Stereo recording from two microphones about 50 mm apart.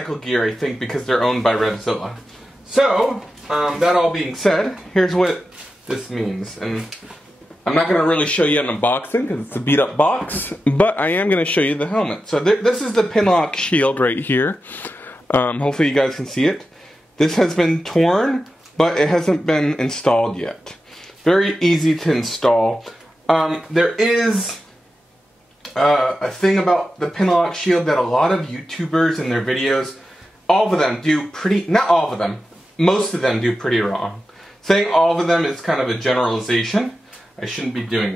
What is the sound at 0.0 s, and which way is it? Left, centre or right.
Speech, centre.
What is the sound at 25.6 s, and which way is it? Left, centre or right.
Speech, centre.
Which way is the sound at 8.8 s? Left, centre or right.
Left.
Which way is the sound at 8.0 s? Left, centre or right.
Left.